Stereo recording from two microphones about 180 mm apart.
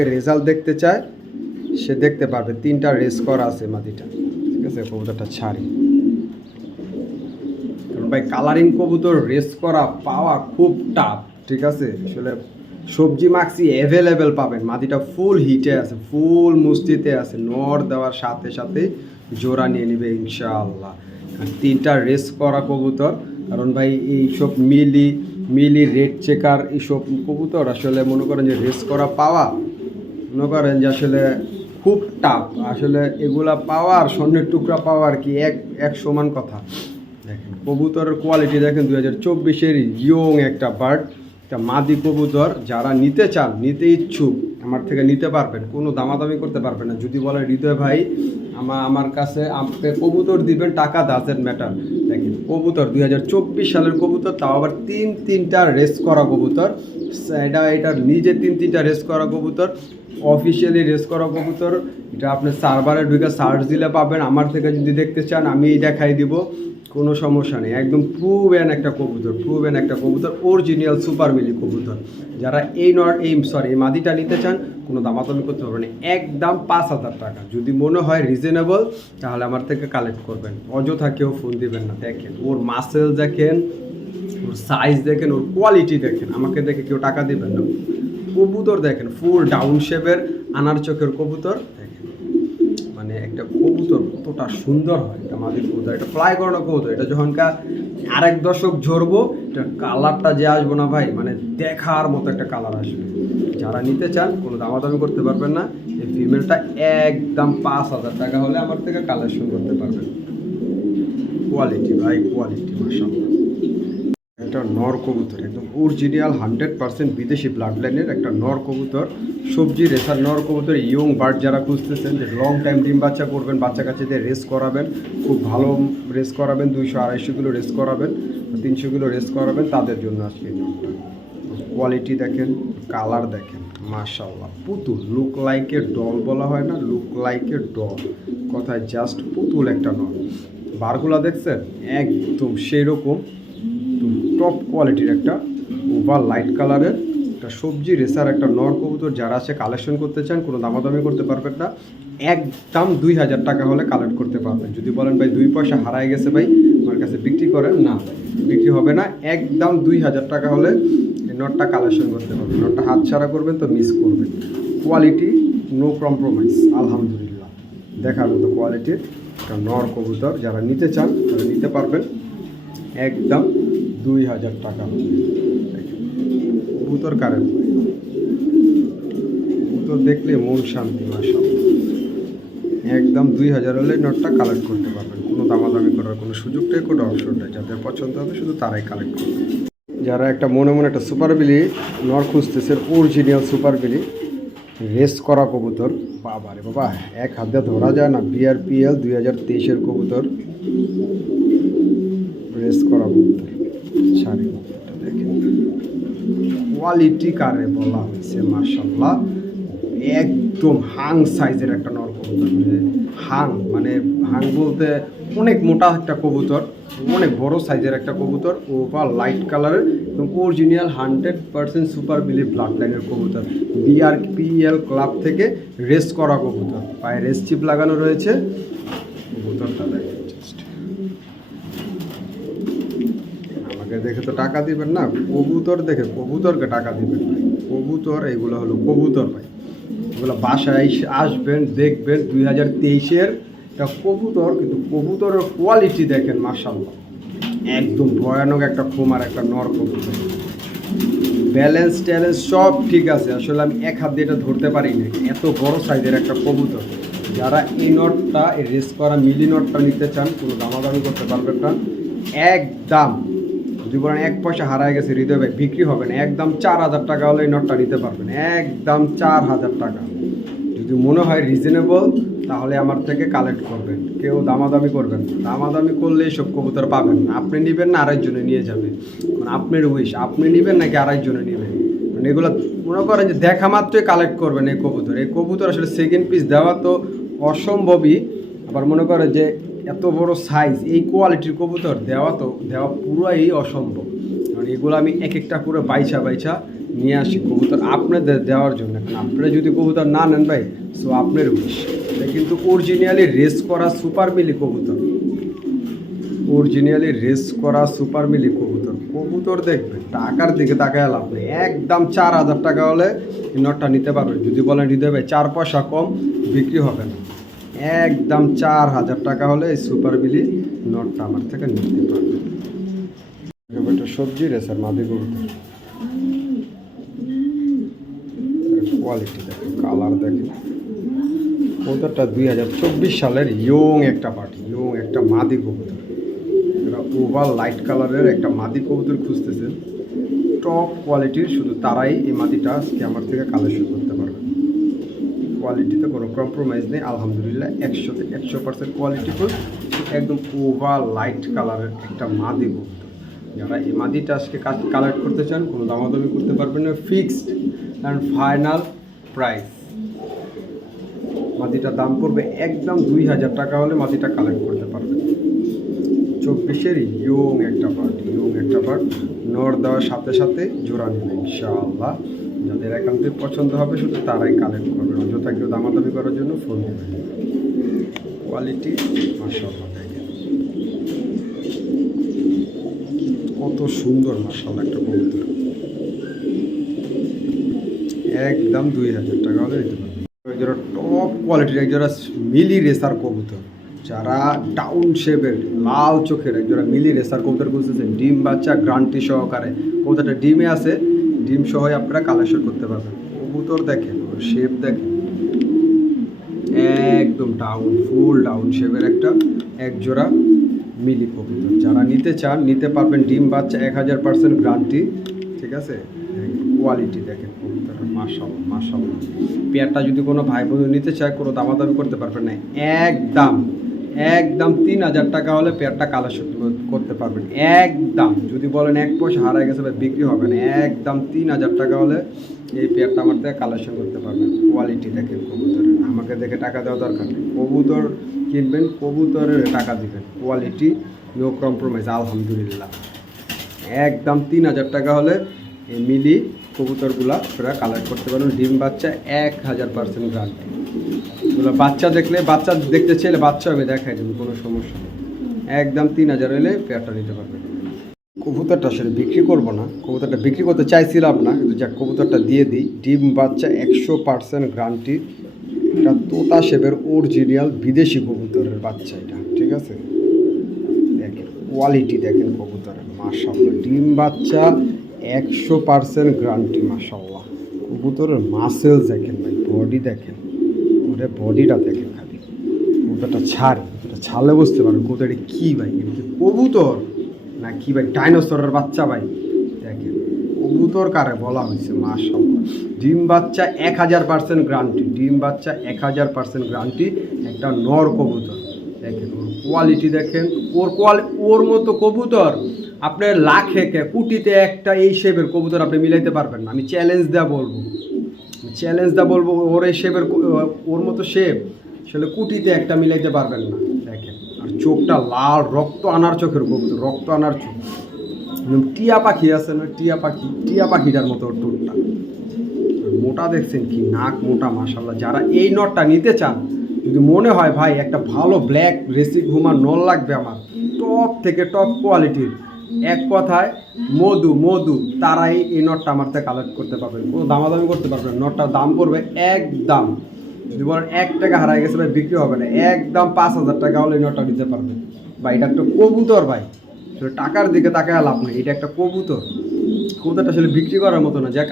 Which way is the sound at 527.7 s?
15° right (ahead or behind).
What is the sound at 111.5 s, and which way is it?
Speech, 10° right (ahead or behind).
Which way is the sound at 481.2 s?
5° right (ahead or behind).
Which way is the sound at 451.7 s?
5° right (ahead or behind).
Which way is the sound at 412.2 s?
Centre (ahead or behind).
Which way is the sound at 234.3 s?
Centre (ahead or behind).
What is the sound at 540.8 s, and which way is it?
A man's voice, 10° right (ahead or behind).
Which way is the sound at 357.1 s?
15° right (ahead or behind).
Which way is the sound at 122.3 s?
20° right (ahead or behind).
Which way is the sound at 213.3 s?
5° left (ahead or behind).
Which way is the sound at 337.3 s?
Centre (ahead or behind).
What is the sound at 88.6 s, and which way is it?
Speech, centre (ahead or behind).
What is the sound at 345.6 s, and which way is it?
A man's voice, 10° right (ahead or behind).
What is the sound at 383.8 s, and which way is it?
A man's voice, 5° left (ahead or behind).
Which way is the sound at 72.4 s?
5° left (ahead or behind).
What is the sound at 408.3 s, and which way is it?
A man's voice, 5° left (ahead or behind).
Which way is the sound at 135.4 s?
5° left (ahead or behind).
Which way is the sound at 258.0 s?
35° right (ahead or behind).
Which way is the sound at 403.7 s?
5° left (ahead or behind).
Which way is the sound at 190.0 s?
5° right (ahead or behind).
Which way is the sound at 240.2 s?
5° right (ahead or behind).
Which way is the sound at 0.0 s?
Centre (ahead or behind).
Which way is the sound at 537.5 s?
30° right (ahead or behind).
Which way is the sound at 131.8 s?
5° right (ahead or behind).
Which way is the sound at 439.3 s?
5° right (ahead or behind).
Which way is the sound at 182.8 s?
Centre (ahead or behind).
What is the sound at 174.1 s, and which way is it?
Speech, 25° right (ahead or behind).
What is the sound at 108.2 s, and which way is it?
A man's voice, 20° left (ahead or behind).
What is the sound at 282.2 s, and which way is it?
A man's voice, centre (ahead or behind).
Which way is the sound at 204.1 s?
10° right (ahead or behind).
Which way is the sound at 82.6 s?
5° left (ahead or behind).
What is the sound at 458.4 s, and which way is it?
A man's voice, centre (ahead or behind).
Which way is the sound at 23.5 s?
25° right (ahead or behind).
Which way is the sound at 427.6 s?
10° right (ahead or behind).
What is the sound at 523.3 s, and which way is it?
Speech, 5° right (ahead or behind).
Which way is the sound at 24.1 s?
15° right (ahead or behind).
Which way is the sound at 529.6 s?
5° right (ahead or behind).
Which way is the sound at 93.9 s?
5° left (ahead or behind).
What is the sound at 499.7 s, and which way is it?
A man's voice, 10° right (ahead or behind).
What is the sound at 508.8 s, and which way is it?
A man's voice, 5° right (ahead or behind).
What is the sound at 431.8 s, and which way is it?
Speech, centre (ahead or behind).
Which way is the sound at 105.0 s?
10° left (ahead or behind).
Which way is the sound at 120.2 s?
5° right (ahead or behind).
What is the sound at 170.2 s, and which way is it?
Speech, 20° right (ahead or behind).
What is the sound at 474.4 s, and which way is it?
Speech, 25° right (ahead or behind).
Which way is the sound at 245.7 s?
5° right (ahead or behind).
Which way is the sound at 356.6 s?
35° right (ahead or behind).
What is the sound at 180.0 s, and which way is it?
A man's voice, 5° left (ahead or behind).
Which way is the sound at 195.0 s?
5° right (ahead or behind).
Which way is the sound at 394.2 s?
Centre (ahead or behind).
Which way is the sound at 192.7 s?
5° right (ahead or behind).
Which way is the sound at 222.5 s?
20° right (ahead or behind).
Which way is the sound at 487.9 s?
5° right (ahead or behind).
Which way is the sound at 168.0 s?
20° right (ahead or behind).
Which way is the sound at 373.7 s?
5° right (ahead or behind).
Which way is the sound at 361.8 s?
15° right (ahead or behind).